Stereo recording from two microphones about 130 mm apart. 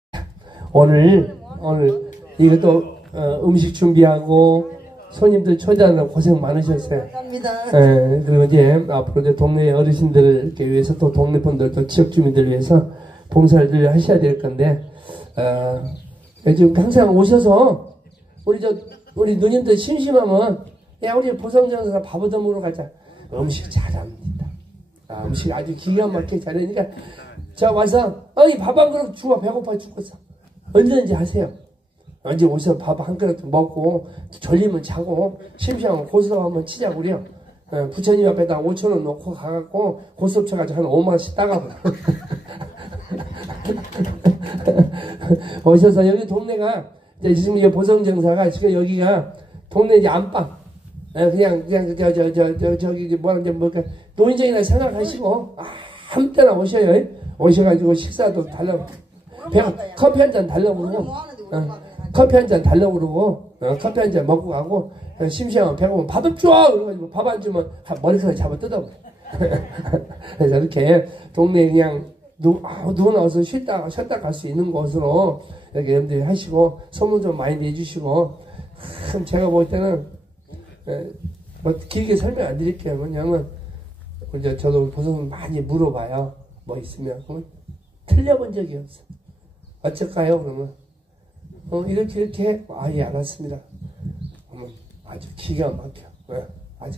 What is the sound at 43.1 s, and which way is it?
Speech, 35° right (ahead or behind).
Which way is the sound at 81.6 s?
45° right (ahead or behind).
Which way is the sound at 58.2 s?
40° right (ahead or behind).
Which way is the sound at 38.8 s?
40° right (ahead or behind).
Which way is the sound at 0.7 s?
35° right (ahead or behind).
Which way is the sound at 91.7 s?
45° right (ahead or behind).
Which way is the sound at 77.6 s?
40° right (ahead or behind).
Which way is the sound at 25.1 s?
40° right (ahead or behind).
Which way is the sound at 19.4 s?
40° right (ahead or behind).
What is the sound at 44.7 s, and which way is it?
Speech, 40° right (ahead or behind).